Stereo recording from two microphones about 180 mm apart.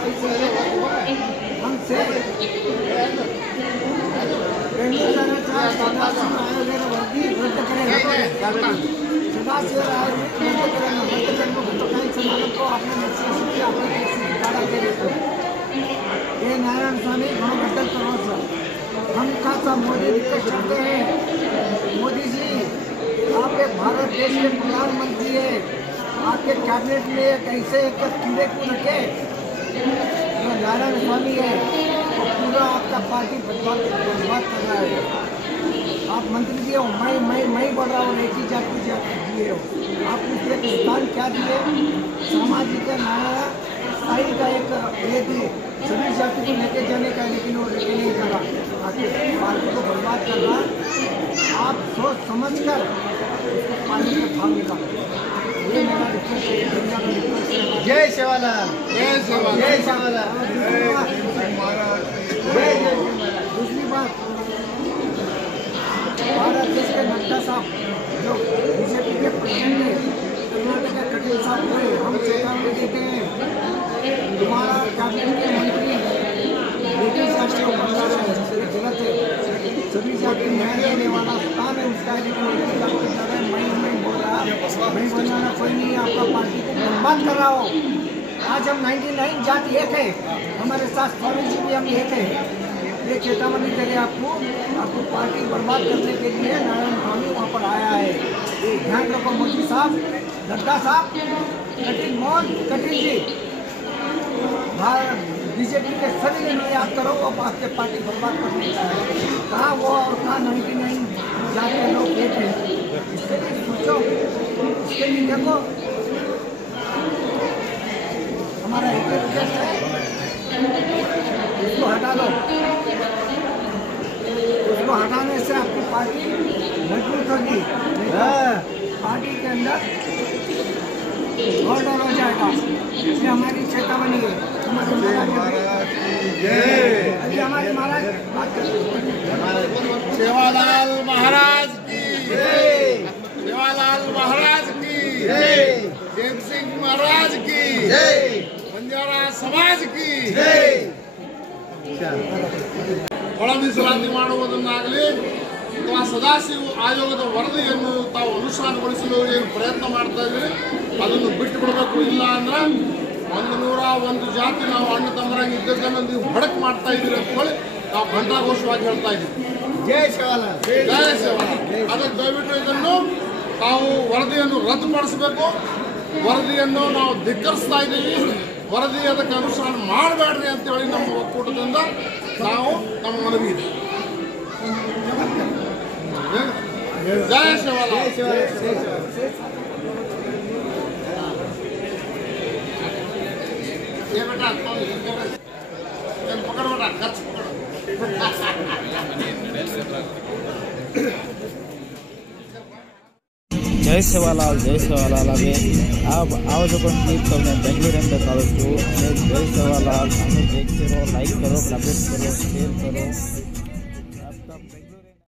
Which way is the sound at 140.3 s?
50° right (ahead or behind).